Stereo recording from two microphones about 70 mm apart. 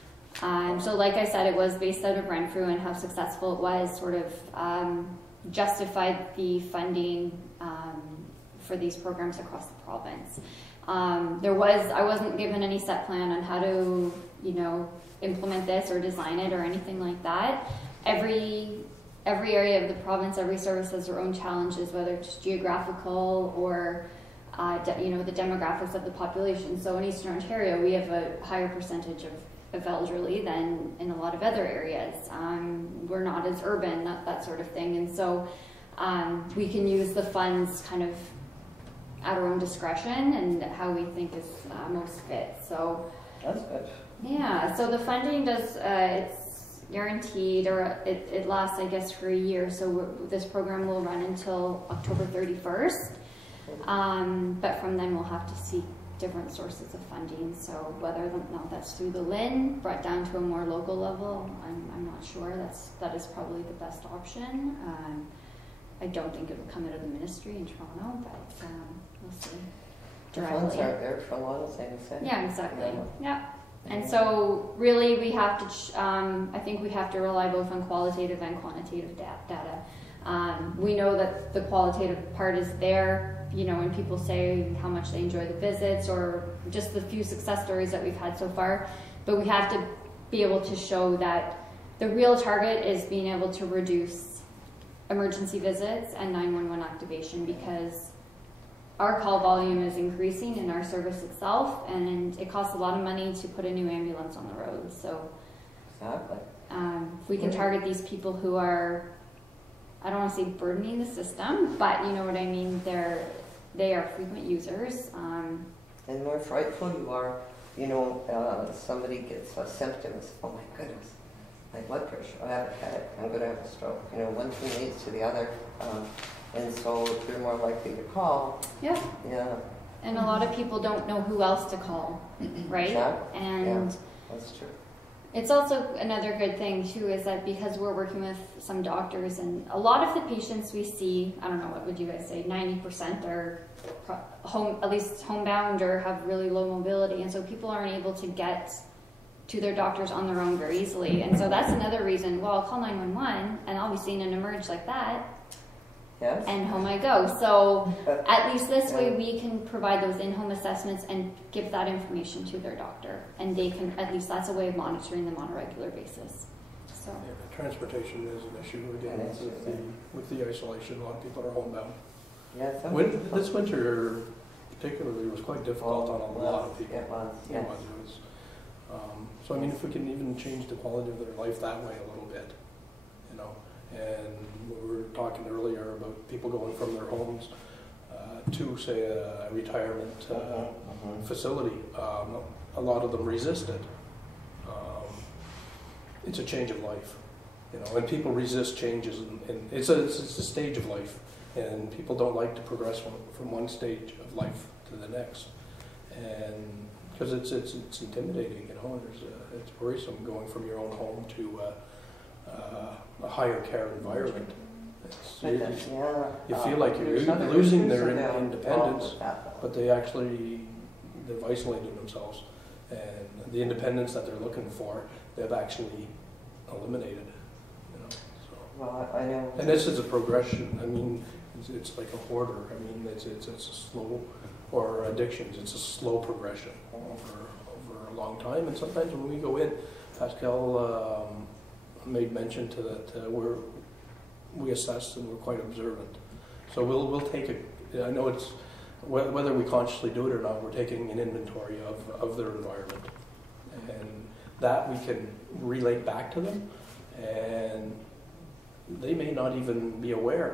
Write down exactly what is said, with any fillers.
Um, so like I said, it was based out of Renfrew, and how successful it was sort of um, justified the funding um, for these programs across the province. Um, there was, I wasn't given any set plan on how to, you know, implement this or design it or anything like that. Every, every area of the province, every service has their own challenges, whether it's geographical or uh, de, you know, the demographics of the population. So in Eastern Ontario, we have a higher percentage of, of elderly than in a lot of other areas. Um, we're not as urban, that, that sort of thing. And so um, we can use the funds kind of at our own discretion and how we think is uh, most fit. So that's good. Yeah, so the funding does, uh, it's guaranteed, or it, it lasts, I guess, for a year. So we're, this program will run until October thirty-first. Um, but from then we'll have to seek different sources of funding. So whether or not that's through the L I N, brought down to a more local level, I'm, I'm not sure. That's, that is probably the best option. Um, I don't think it will come out of the ministry in Toronto, but um, we'll see. The funds are there for a lot of things. Eh? Yeah, exactly. Yeah. yeah. And so really we have to, um, I think we have to rely both on qualitative and quantitative data. Um, we know that the qualitative part is there, you know, when people say how much they enjoy the visits or just the few success stories that we've had so far, but we have to be able to show that the real target is being able to reduce emergency visits and nine one one activation, because our call volume is increasing in our service itself, and it costs a lot of money to put a new ambulance on the road. So exactly. um, if we can target these people who are, I don't want to say burdening the system, but you know what I mean, they're, they are frequent users. Um, and the more frightful you are, you know, uh, somebody gets uh, symptoms, oh my goodness, my blood pressure, I have a headache, I'm going to have a stroke. You know, one thing leads to the other. Um, And so they're more likely to call. Yeah. Yeah. And a lot of people don't know who else to call, right? Exactly. And yeah, that's true. It's also another good thing too, is that because we're working with some doctors, and a lot of the patients we see, I don't know, what would you guys say, ninety percent are home, at least homebound or have really low mobility. And so people aren't able to get to their doctors on their own very easily. And so that's another reason, well, I'll call nine one one and I'll be seeing an emerge like that. Yes. And home I go. So at least this way we can provide those in-home assessments and give that information to their doctor. And they can, at least that's a way of monitoring them on a regular basis. So yeah, the transportation is an issue again with the, with the isolation. A lot of people are homebound. Yes. When, this winter particularly was quite difficult on a lot of people. It was, yes. It was, it was. Um, so I mean, if we can even change the quality of their life that way a little bit, you know. And we were talking earlier about people going from their homes uh, to, say, a retirement uh, uh-huh. facility. Um, a lot of them resisted. Um, it's a change of life, you know, and people resist changes. And, and it's, a, it's, it's a stage of life, and people don't like to progress from, from one stage of life to the next. And because it's, it's, it's intimidating, you know, there's a, it's worrisome going from your own home to uh, Uh, a higher care environment. It's, you, yeah. you feel like you're uh, losing their in, independence, but they actually, they've isolated themselves. And the independence that they're looking for, they've actually eliminated. You know, so. Well, I know. And this is a progression. I mean, it's, it's like a hoarder. I mean, it's, it's, it's a slow, or addictions, it's a slow progression over, over a long time. And sometimes when we go in, Pascal, um, made mention to that uh, we're we assess and we're quite observant. So we'll we'll take a. I know it's whether we consciously do it or not. We're taking an inventory of of their environment, and that we can relate back to them, and they may not even be aware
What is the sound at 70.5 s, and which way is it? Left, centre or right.
A woman's voice, centre.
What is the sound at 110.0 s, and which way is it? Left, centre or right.
A woman's voice, centre.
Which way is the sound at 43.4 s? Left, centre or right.
Left.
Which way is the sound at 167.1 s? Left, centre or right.
Centre.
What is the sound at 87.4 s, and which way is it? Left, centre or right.
A woman's voice, centre.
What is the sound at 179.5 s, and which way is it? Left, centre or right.
A man's voice, centre.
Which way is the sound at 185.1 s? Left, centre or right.
Centre.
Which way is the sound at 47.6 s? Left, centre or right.
Centre.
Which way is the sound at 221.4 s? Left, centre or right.
Centre.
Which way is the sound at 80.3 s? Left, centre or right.
Centre.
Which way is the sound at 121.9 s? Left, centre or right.
Centre.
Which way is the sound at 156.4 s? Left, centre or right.
Centre.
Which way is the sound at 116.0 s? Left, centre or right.
Centre.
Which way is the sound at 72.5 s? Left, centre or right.
Centre.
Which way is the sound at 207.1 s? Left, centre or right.
Centre.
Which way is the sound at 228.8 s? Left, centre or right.
Centre.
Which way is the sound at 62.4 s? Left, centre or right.
Centre.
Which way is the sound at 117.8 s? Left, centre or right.
Centre.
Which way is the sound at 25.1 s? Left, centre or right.
Centre.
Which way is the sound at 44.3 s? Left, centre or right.
Centre.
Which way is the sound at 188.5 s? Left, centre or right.
Centre.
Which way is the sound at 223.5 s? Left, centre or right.
Centre.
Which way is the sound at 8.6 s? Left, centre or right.
Centre.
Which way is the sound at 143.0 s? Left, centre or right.
Centre.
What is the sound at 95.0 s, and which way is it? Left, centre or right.
A woman's voice, centre.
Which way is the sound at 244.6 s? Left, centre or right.
Centre.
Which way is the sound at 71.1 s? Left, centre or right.
Centre.